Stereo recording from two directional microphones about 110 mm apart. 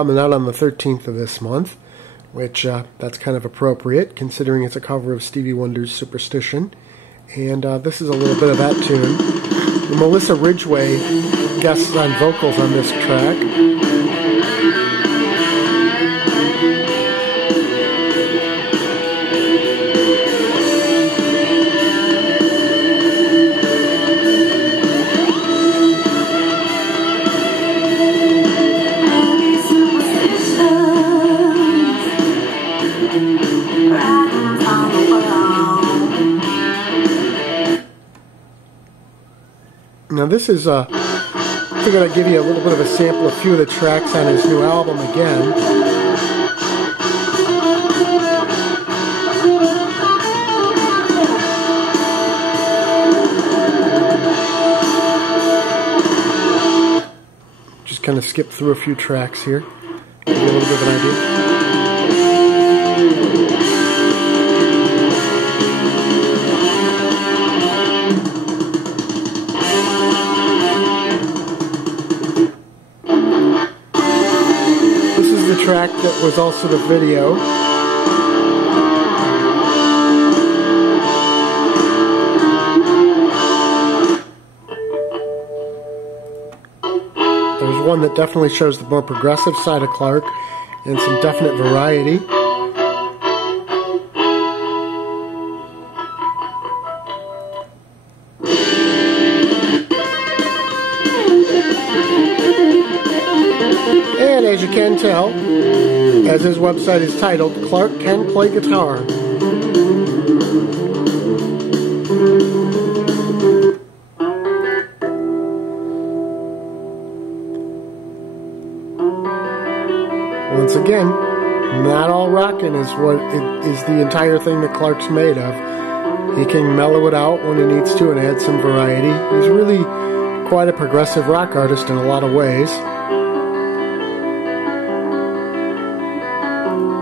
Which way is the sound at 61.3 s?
10° left (ahead or behind).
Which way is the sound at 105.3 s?
10° left (ahead or behind).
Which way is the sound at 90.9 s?
15° left (ahead or behind).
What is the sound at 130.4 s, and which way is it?
Speech, 20° right (ahead or behind).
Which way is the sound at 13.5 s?
15° left (ahead or behind).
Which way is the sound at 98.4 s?
10° left (ahead or behind).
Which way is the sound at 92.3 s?
10° left (ahead or behind).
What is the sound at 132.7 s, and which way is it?
Music, 15° left (ahead or behind).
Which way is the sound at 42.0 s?
25° right (ahead or behind).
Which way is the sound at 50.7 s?
15° left (ahead or behind).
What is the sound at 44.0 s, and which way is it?
Speech, 15° left (ahead or behind).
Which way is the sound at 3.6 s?
90° right.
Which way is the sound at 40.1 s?
25° right (ahead or behind).